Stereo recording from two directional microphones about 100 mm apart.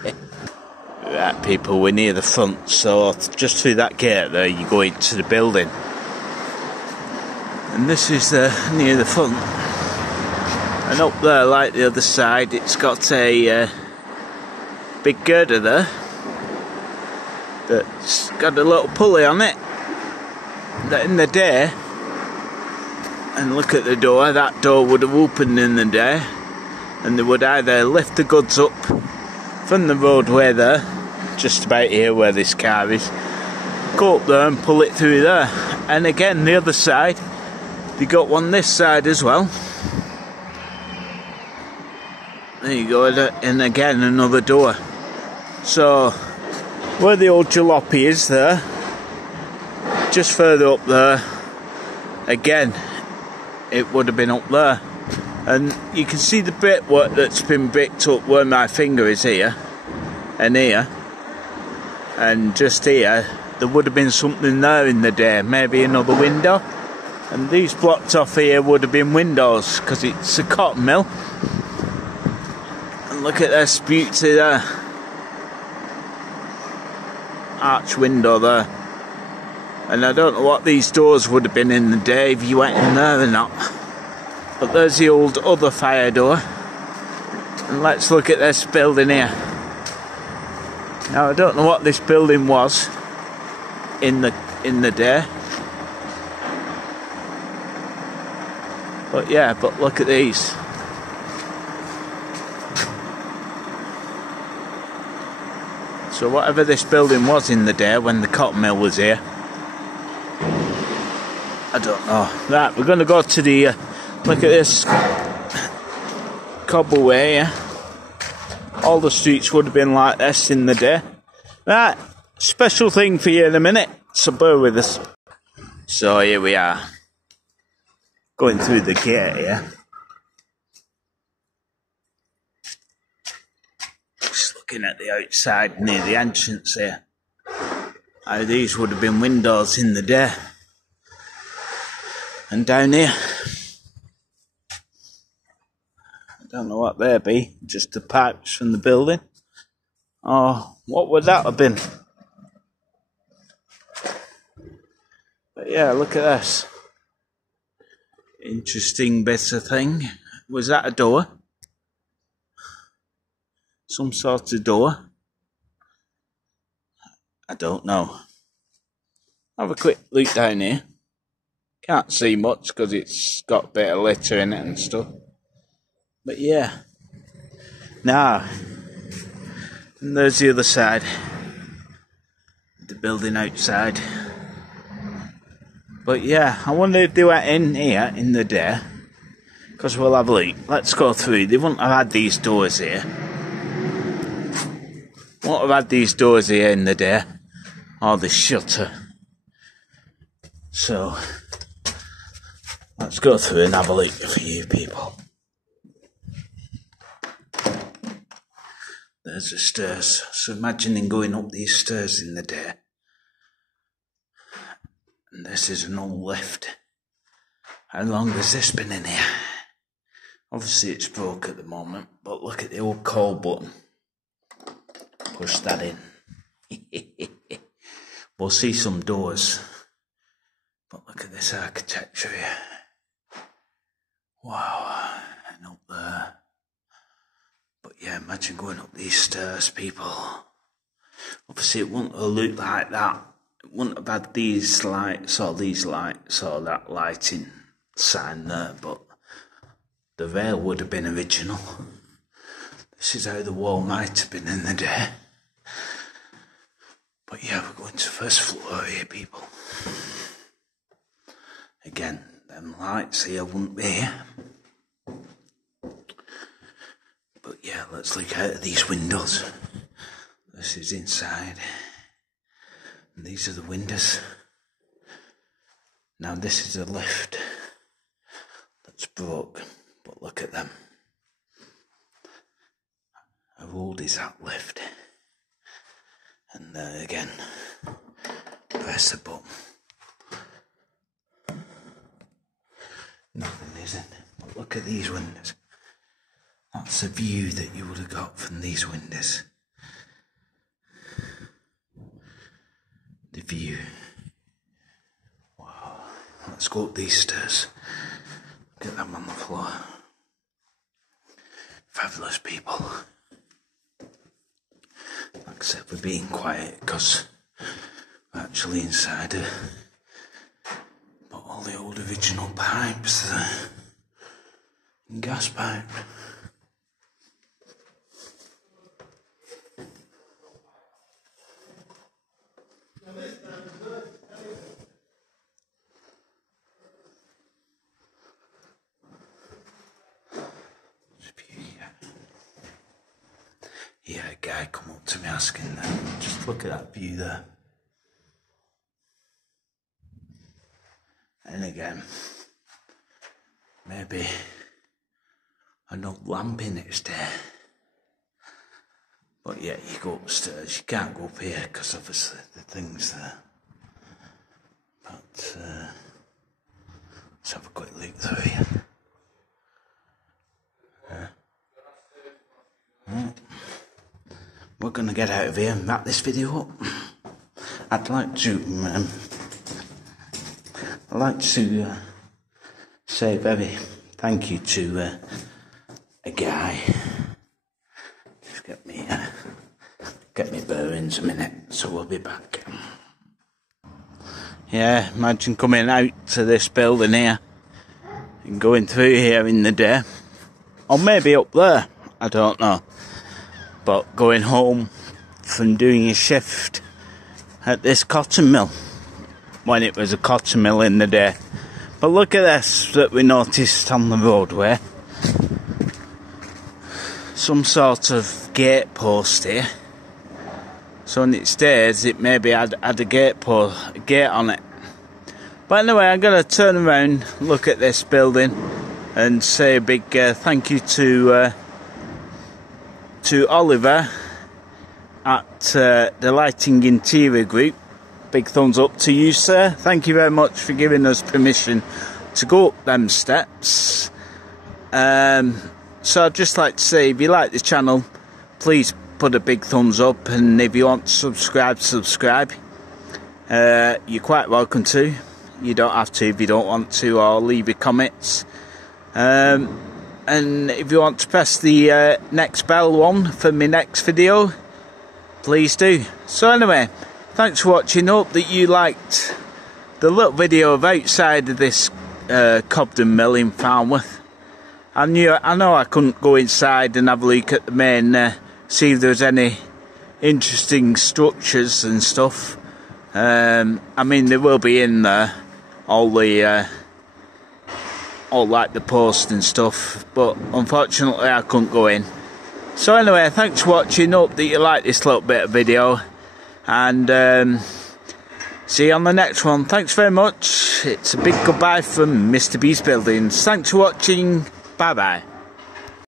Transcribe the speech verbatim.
Right, people, we're near the front, so just through that gate there you go into the building. And this is uh, near the front. And up there, like the other side, it's got a uh, big girder there that's got a little pulley on it that in the day, and look at the door, that door would have opened in the day, and they would either lift the goods up from the roadway there, just about here where this car is, go up there and pull it through there. And again, the other side, they got one this side as well. There you go, and again another door. So where the old jalopy is there, just further up there, again it would have been up there. And you can see the brickwork that's been bricked up where my finger is here and here and just here. There would have been something there in the day, maybe another window, and these blocked off here would have been windows because it's a cotton mill. And look at this beauty there, arch window there. And I don't know what these doors would have been in the day if you went in there or not. But there's the old other fire door. And let's look at this building here. Now I don't know what this building was in the in the day. But yeah, but look at these. So whatever this building was in the day when the cotton mill was here, I don't know. Right, we're going to go to the, uh, look at this cobbleway here. All the streets would have been like this in the day. Right, special thing for you in a minute, so bear with us. So here we are, going through the gate here. Just looking at the outside near the entrance here. How these would have been windows in the day. And down here, I don't know what there be, just the pipes from the building. Oh, what would that have been? But yeah, look at this. Interesting bit of thing. Was that a door? Some sort of door? I don't know. Have a quick look down here. Can't see much because it's got a bit of litter in it and stuff. But yeah. Now, and there's the other side. The building outside. But yeah, I wonder if they were in here in the day. Because we'll have a look. Let's go through. They wouldn't have had these doors here. Wouldn't have had these doors here in the day. Or the shutter. So let's go through and have a look for you people. There's the stairs. So imagining going up these stairs in the day. And this is an old lift. How long has this been in here? Obviously it's broke at the moment, but look at the old call button. Push that in. We'll see some doors. But look at this architecture here. Wow, and up there. But yeah, imagine going up these stairs, people. Obviously it wouldn't have looked like that. It wouldn't have had these lights or these lights or that lighting sign there, but the rail would have been original. This is how the wall might have been in the day. But yeah, we're going to the first floor here, people. Again, them lights here wouldn't be here. But yeah, let's look out of these windows. This is inside. And these are the windows. Now this is a lift that's broke, but look at them. How old is that lift? And uh, again, press the button. Nothing isn't. But look at these windows. That's the view that you would have got from these windows. The view. Wow. Let's go up these stairs. Get them on the floor. Fabulous people. Like I said, we're being quiet because we're actually inside it. But all the old original pipes there. And gas pipe. Yeah, a guy come up to me asking that. Just look at that view there. And again, maybe an old lamp in its day. But yeah, you go upstairs. You can't go up here because obviously the thing's there. But uh, let's have a quick look through here. Uh, right. We're going to get out of here and wrap this video up. I'd like to, um, I'd like to uh, say a very thank you to uh, a guy. Just get me, uh, get me bearings a minute, so we'll be back. Yeah, imagine coming out to this building here and going through here in the day, or maybe up there, I don't know. But going home from doing a shift at this cotton mill, when it was a cotton mill in the day. But look at this that we noticed on the roadway. Some sort of gate post here. So in its days it maybe had, had a gate post, a gate on it. But anyway, I'm going to turn around, look at this building and say a big uh, thank you to uh, to Oliver at uh, the Lighting Interior Group. Big thumbs up to you, sir. Thank you very much for giving us permission to go up them steps. Um, so I'd just like to say, if you like the channel, please put a big thumbs up, and if you want to subscribe, subscribe. Uh, you're quite welcome to. You don't have to if you don't want to, or leave your comments. Um, And if you want to press the uh, next bell one for my next video, please do. So anyway, thanks for watching. Hope that you liked the little video of outside of this uh, Cobden Mill in Falmouth. I knew, I know I couldn't go inside and have a look at the main, uh, see if there was any interesting structures and stuff. Um, I mean, there will be in there all the... Uh, all like the post and stuff, but unfortunately I couldn't go in. So anyway, thanks for watching. Hope that you like this little bit of video, and um, see you on the next one. Thanks very much. It's a big goodbye from Mister B's Buildings. Thanks for watching. Bye bye.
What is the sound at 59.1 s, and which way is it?
Speech, centre (ahead or behind).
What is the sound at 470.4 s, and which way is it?
Speech, 5° left (ahead or behind).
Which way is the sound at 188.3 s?
10° right (ahead or behind).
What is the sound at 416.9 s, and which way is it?
Speech, 5° right (ahead or behind).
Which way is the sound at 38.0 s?
10° left (ahead or behind).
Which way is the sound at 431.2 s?
20° left (ahead or behind).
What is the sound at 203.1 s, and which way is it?
Speech, 40° right (ahead or behind).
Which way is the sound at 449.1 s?
10° left (ahead or behind).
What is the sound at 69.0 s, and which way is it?
Speech, 25° left (ahead or behind).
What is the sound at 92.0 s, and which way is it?
Speech, 10° right (ahead or behind).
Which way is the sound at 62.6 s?
25° left (ahead or behind).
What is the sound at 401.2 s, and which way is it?
Speech, 15° right (ahead or behind).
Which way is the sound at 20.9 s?
15° left (ahead or behind).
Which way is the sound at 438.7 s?
25° left (ahead or behind).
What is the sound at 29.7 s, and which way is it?
Speech, 10° left (ahead or behind).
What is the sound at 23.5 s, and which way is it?
Speech, 5° left (ahead or behind).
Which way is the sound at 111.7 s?
20° left (ahead or behind).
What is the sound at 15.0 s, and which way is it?
Speech, centre (ahead or behind).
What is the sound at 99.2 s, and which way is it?
Speech, centre (ahead or behind).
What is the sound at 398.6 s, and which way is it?
Speech, 5° right (ahead or behind).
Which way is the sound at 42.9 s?
10° left (ahead or behind).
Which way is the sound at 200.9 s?
20° right (ahead or behind).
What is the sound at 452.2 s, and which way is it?
Speech, 20° left (ahead or behind).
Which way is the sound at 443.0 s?
10° left (ahead or behind).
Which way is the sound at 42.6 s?
Centre (ahead or behind).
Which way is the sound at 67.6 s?
10° left (ahead or behind).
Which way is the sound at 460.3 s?
5° left (ahead or behind).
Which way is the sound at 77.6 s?
15° left (ahead or behind).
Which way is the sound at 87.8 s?
10° right (ahead or behind).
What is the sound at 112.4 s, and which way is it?
Speech, centre (ahead or behind).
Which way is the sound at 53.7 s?
10° left (ahead or behind).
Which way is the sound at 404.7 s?
25° right (ahead or behind).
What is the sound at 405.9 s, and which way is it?
Speech, 20° right (ahead or behind).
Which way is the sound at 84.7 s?
Centre (ahead or behind).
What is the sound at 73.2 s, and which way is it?
Speech, 5° left (ahead or behind).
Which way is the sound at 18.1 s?
5° left (ahead or behind).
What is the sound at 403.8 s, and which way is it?
Speech, centre (ahead or behind).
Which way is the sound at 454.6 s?
10° left (ahead or behind).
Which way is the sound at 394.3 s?
10° right (ahead or behind).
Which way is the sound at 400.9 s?
30° right (ahead or behind).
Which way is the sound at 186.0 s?
15° left (ahead or behind).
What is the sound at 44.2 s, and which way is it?
Speech, 20° left (ahead or behind).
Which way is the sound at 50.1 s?
5° left (ahead or behind).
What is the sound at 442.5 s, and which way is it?
Speech, 25° left (ahead or behind).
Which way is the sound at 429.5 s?
15° left (ahead or behind).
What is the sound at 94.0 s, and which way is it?
Speech, 5° right (ahead or behind).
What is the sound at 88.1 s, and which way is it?
Speech, centre (ahead or behind).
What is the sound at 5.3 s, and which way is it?
Speech, centre (ahead or behind).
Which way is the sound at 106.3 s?
10° left (ahead or behind).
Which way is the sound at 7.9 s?
5° left (ahead or behind).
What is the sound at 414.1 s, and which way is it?
Speech, 15° right (ahead or behind).